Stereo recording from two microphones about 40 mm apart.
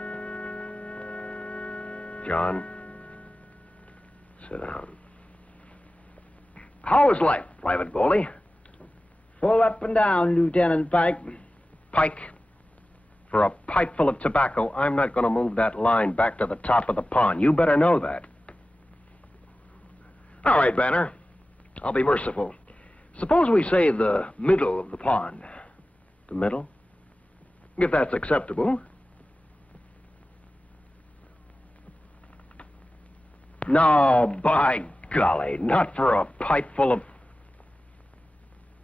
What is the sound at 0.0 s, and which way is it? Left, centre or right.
Music, left.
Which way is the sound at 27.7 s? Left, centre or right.
Left.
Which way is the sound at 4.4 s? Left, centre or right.
Left.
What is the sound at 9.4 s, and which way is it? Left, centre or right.
A man's voice, left.